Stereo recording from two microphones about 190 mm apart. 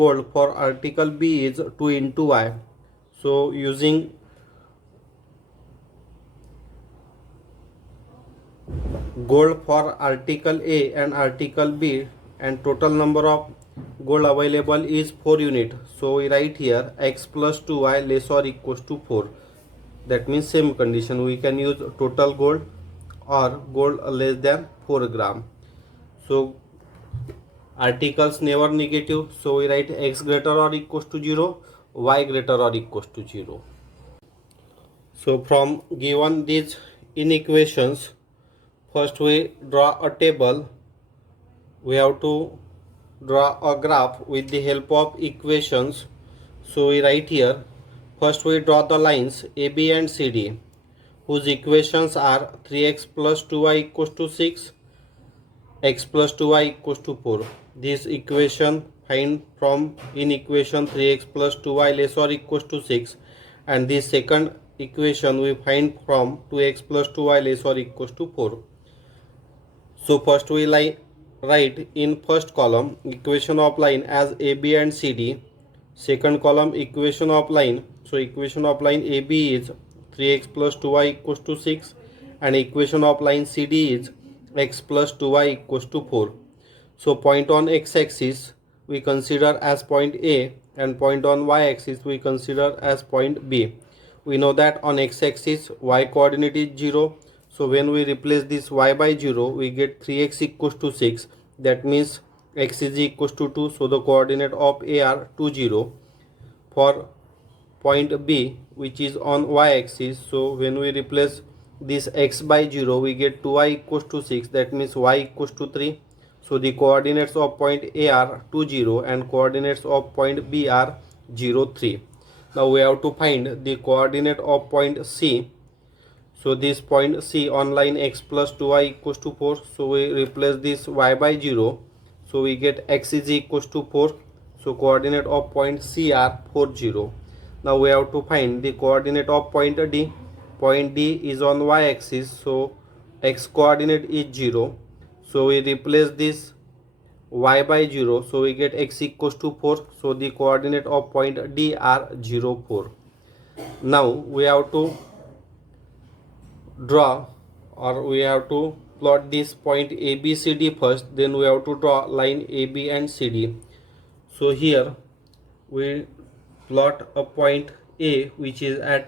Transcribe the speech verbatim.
for article B is two into y. So using gold for article A and article B, and total number of gold available is four unit. So we write here x plus two y less or equals to four. That means same condition, we can use total gold or gold less than four gram. So articles never negative, so we write x greater or equals to zero, y greater or equals to zero. So from given these inequations, first we draw a table. We have to draw a graph with the help of equations. So we write here, first we draw the lines A, B and C, D, whose equations are three x plus two y equals to six, x plus two y equals to four. This equation find from in equation three x plus two y less or equals to six, and this second equation we find from two x plus two y less or equals to four. So first we line write in first column equation of line as A, B and C, D. Second column equation of line. So equation of line A B is three x plus two y equals to six, and equation of line C D is x plus two y equals to four. So point on x-axis we consider as point A, and point on y-axis we consider as point B. We know that on x-axis y coordinate is zero. So when we replace this y by zero, we get three x equals to six. That means x is equals to two. So the coordinate of A are two, zero. For point B, which is on y-axis, so when we replace this x by zero, we get two y equals to six. That means y equals to three. So the coordinates of point A are two, zero, and coordinates of point B are zero, three. Now we have to find the coordinate of point C. So this point C on line x plus two y equals to four. So we replace this y by zero. So we get x is equals to four. So coordinate of point C are four, zero. Now we have to find the coordinate of point D. Point D is on y-axis. So x coordinate is zero. So we replace this y by zero. So we get x equals to four. So the coordinate of point D are zero, four. Now we have to draw, or we have to plot this point A B C D first, then we have to draw line A B and C D. So here we plot a point A which is at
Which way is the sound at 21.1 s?
25° left (ahead or behind).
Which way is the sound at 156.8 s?
25° left (ahead or behind).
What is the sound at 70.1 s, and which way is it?
Speech, 35° left (ahead or behind).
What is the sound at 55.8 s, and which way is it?
Speech, 30° left (ahead or behind).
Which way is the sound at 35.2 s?
55° left (ahead or behind).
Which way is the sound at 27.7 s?
30° left (ahead or behind).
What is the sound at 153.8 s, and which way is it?
Speech, 20° left (ahead or behind).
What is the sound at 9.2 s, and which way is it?
Speech, 30° left (ahead or behind).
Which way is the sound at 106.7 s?
25° left (ahead or behind).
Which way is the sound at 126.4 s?
25° left (ahead or behind).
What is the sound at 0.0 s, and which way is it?
Speech, 25° left (ahead or behind).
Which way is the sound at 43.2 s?
25° left (ahead or behind).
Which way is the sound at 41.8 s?
35° left (ahead or behind).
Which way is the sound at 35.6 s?
30° left (ahead or behind).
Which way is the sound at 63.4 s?
30° left (ahead or behind).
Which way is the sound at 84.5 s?
30° left (ahead or behind).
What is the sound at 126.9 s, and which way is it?
Speech, 20° left (ahead or behind).